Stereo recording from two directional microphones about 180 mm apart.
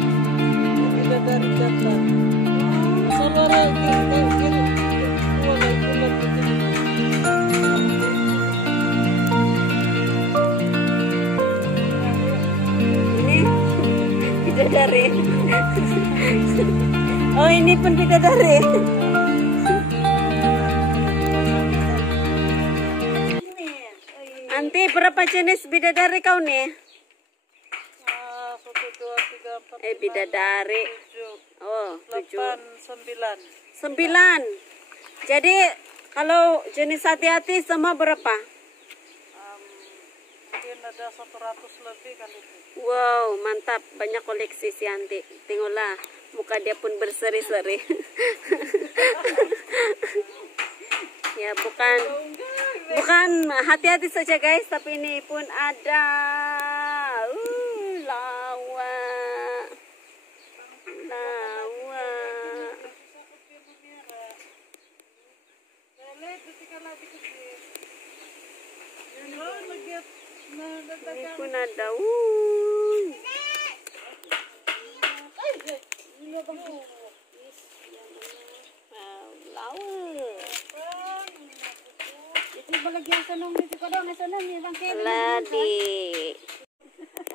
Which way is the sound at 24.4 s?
5° left (ahead or behind).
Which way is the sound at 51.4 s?
Centre (ahead or behind).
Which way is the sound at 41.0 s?
10° right (ahead or behind).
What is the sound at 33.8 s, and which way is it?
Speech, 5° left (ahead or behind).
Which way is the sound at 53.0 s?
Centre (ahead or behind).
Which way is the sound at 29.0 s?
25° right (ahead or behind).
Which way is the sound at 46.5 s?
15° right (ahead or behind).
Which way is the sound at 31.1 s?
5° right (ahead or behind).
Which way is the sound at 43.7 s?
Centre (ahead or behind).